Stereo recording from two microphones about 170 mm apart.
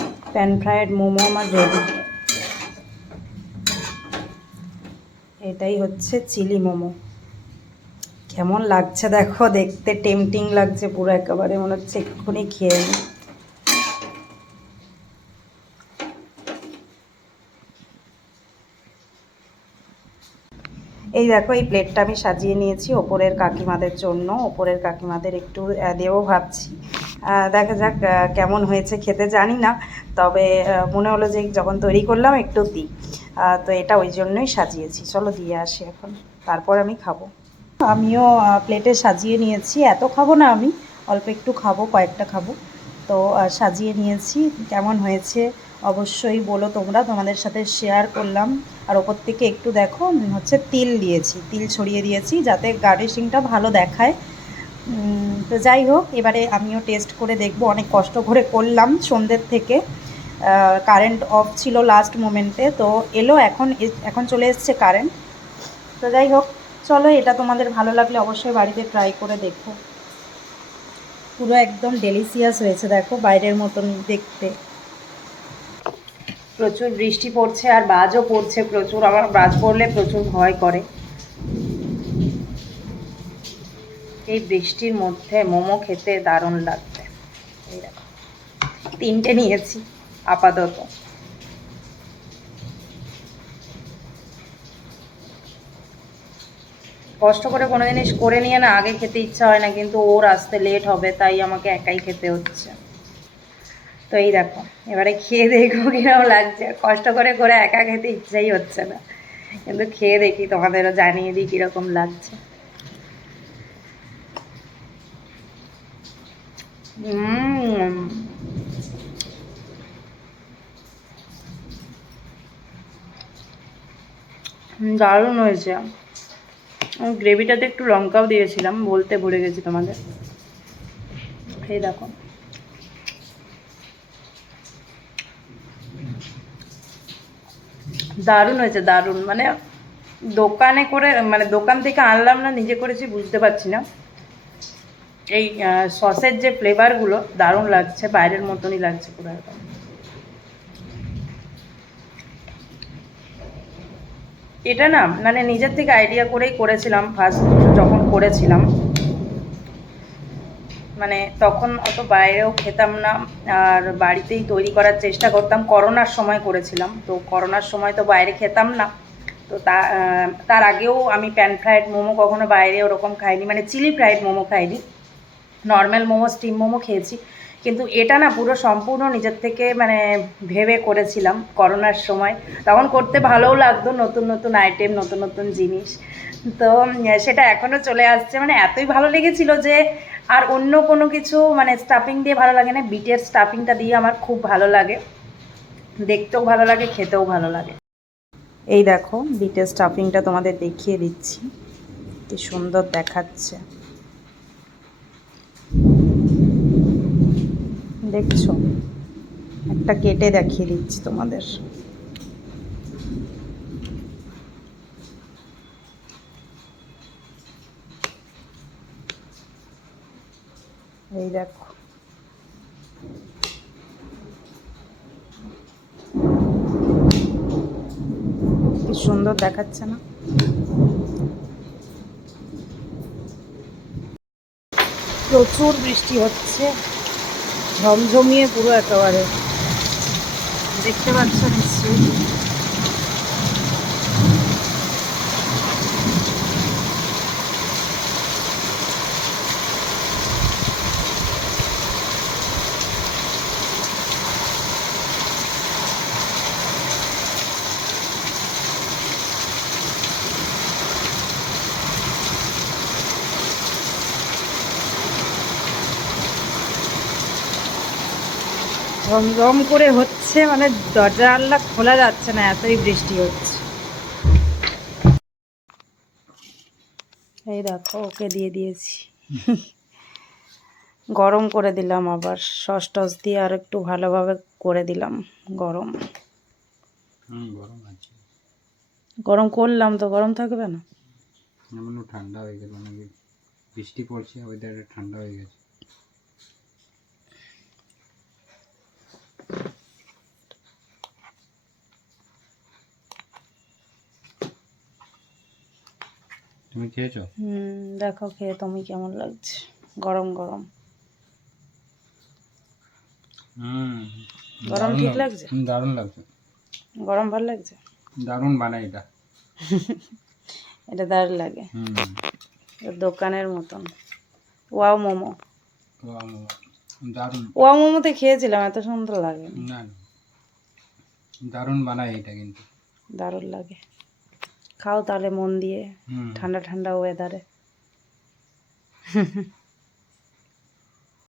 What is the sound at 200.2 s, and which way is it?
A woman's voice, 10° right (ahead or behind).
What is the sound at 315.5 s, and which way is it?
Speech, 60° right (ahead or behind).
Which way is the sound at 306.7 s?
60° right (ahead or behind).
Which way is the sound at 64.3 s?
5° left (ahead or behind).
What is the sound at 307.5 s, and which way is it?
Speech, 25° right (ahead or behind).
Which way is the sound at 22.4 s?
10° right (ahead or behind).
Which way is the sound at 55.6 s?
Centre (ahead or behind).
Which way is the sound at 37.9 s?
10° right (ahead or behind).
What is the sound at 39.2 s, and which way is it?
Speech, 5° right (ahead or behind).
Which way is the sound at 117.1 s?
10° right (ahead or behind).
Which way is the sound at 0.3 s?
Centre (ahead or behind).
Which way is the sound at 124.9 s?
5° right (ahead or behind).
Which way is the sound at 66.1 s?
Centre (ahead or behind).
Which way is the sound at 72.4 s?
15° right (ahead or behind).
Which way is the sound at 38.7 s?
20° right (ahead or behind).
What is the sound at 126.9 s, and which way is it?
Speech, 5° right (ahead or behind).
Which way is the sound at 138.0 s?
10° right (ahead or behind).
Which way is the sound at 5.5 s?
5° left (ahead or behind).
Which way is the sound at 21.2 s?
5° left (ahead or behind).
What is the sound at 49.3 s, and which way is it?
A woman's voice, centre (ahead or behind).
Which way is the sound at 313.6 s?
20° right (ahead or behind).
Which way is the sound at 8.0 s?
Centre (ahead or behind).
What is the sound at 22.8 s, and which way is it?
Speech, centre (ahead or behind).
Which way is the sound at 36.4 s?
10° left (ahead or behind).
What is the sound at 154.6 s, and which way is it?
Speech, 10° right (ahead or behind).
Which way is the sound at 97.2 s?
5° right (ahead or behind).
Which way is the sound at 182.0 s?
5° right (ahead or behind).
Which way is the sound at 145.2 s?
10° right (ahead or behind).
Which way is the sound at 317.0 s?
10° right (ahead or behind).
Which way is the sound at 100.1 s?
5° right (ahead or behind).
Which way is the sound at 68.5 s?
30° right (ahead or behind).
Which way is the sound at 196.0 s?
5° right (ahead or behind).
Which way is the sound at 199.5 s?
5° left (ahead or behind).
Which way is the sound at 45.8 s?
Centre (ahead or behind).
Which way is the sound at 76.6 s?
10° right (ahead or behind).